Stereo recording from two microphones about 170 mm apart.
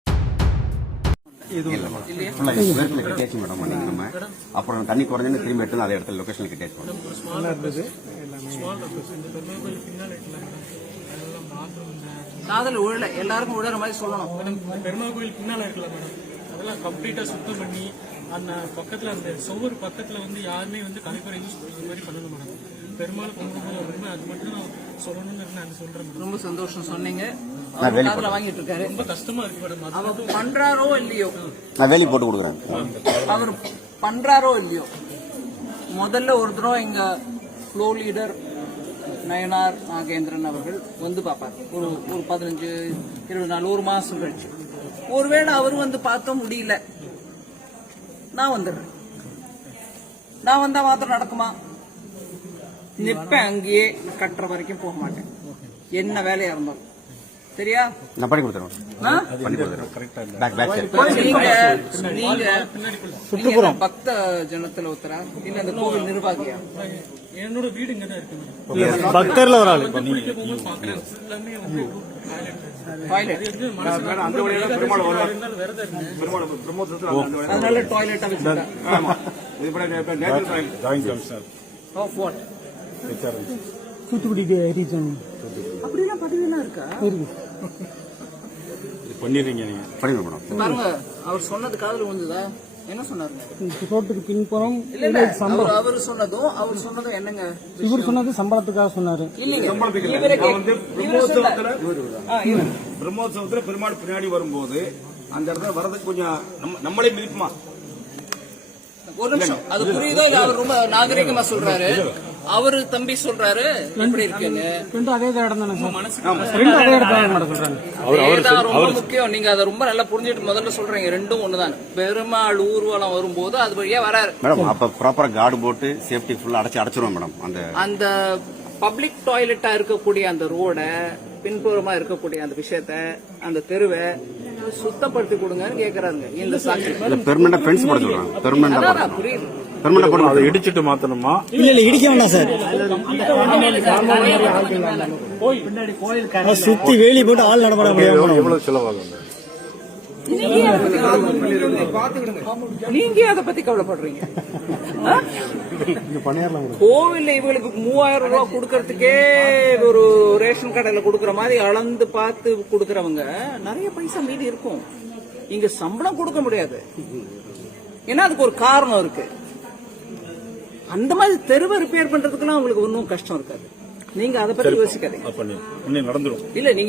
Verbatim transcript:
அப்புறம் தண்ணி குறைஞ்சு திரும்பி எடுத்து அதே இடத்துல லொகேஷனுக்கு டேச் பண்ணுவோம். காதல் உழல எல்லாருக்கும் உழற மாதிரி சொல்லணும். பெருமாள் கோயில் பின்னால இருக்கல மேடம், அதெல்லாம் கம்ப்ளீட்டா சுத்தம் பண்ணி அந்த பக்கத்துல அந்த சுவர் பக்கத்துல வந்து யாருமே வந்து கலைப்பறை யூஸ் பண்ற மாதிரி பண்ணணும் மேடம். பெருமாள் கும்பிடும்போது அது மட்டும் நான் சொல்லணும்னு நான் சொல்றேன். ரொம்ப சந்தோஷம் சொன்னீங்க. வாங்கிட்டு இருக்காரு. ரொம்ப கஷ்டமா இருக்கு மேடம். அவர் பண்றாரோ இல்லையோ, நான் வேலி போட்டு கொடுக்குறேன். அவர் பண்றாரோ இல்லையோ, முதல்ல ஒரு தடவை எங்க ஃப்ளோ லீடர் நயனார் நாகேந்திரன் அவர்கள் வந்து பாப்பார். ஒரு ஒரு பதினஞ்சு இருபது நாள் ஒரு மாசம் கழிச்சு. ஒருவேளை அவரு வந்து பார்க்க முடியல, நான் வந்துடுறேன். நான் வந்தா மாத்திரம் நடக்குமா? நிப்பேன் அங்கேயே, கட்டுற வரைக்கும் போக மாட்டேன், என்ன வேலையா இருந்தாலும். சரியா? நீங்க பக்த ஜனத்துல ஒருத்தரா இல்ல அந்த கோவில் நிர்வாகியா? என்னோட வீடு இங்கதான் இருக்கு. பக்தர்ல ஒரு ஆளு அதனால டாய்லெட் தூத்துக்குடி ரீஜன் அப்படிலாம் பதவியெல்லாம் இருக்கா? பண்ணிடுறீங்க நீங்க பாருங்க. அவர் சொன்னது காதுல விழுந்ததா? என்ன சொன்னாரு? ரோட்டுக்கு பின்புறம் அவர் சொன்னதும் அவர் சொன்னதும் என்னங்க? இவர் சொன்னது சம்பளத்துக்காக சொன்னாரு. பிரம்மோத்சவத்துல பெருமாள் பின்னாடி வரும்போது அந்த இடத்துல வர்றதுக்கு கொஞ்சம் நம்மளே மிதிப்புமா? ஒரு நிமிஷம், அது புரியுதோ இல்ல? அவர் ரொம்ப நாகரிகமா சொல்றாரு. அவரு தம்பி சொல்றாரு எப்படி இருக்குங்க. ரொம்ப முக்கியம். நீங்க அதை ரொம்ப நல்லா புரிஞ்சுட்டு முதல்ல சொல்றீங்க. ரெண்டும் ஒண்ணுதான். பெருமாள் ஊர்வலம் வரும்போது அது வழியா வராரு மேடம். அப்ப ப்ராப்பரா கார்டு போட்டு சேஃப்டி ஃபுல்லா அடைச்சு அடைச்சிருவோம் மேடம். அந்த அந்த பப்ளிக் டாய்லெட்டா இருக்கக்கூடிய அந்த ரோட பின்புறமா இருக்கக்கூடிய அந்த விஷயத்த அந்த தெருவை சுத்தப்படுத்தி கொடுங்கன்னு கேக்குறாங்க. இந்த சாட்சி பெர்மனன்ட் ஃபென்ஸ் போட சொல்றாங்க. பெர்மனன்ட் புரியுது. அதை இடிச்சிட்டு மாத்தணுமா? இல்ல இல்ல இடிக்க வேண்டாம் சார். சுத்தி வேலி போட்டு ஆள் நடமாட முடியாது. எவ்வளவு செலவாகும்? நீங்க அதை பத்தி கவலைப்படுறீங்க? கோவில்ல இவங்களுக்கு மூவாயிரம் ரூபாய் கொடுக்கறதுக்கே ஒரு ரேஷன் கடையில கொடுக்கற மாதிரி அளந்து பார்த்து கொடுக்கறவங்க நிறைய பைசா மீதி இருக்கும். இங்க சம்பளம் கொடுக்க முடியாது. ஏன்னா அதுக்கு ஒரு காரணம் இருக்கு. அந்த மாதிரி தெருவை ரிப்பேர் பண்றதுக்குலாம் உங்களுக்கு ஒன்னும் கஷ்டம் இருக்காது. நீங்க அதை பத்தி யோசிக்காதீங்க. இல்ல நீங்க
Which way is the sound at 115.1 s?
20° right (ahead or behind).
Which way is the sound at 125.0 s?
Centre (ahead or behind).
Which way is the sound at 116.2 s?
Centre (ahead or behind).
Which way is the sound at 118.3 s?
10° left (ahead or behind).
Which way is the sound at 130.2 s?
Centre (ahead or behind).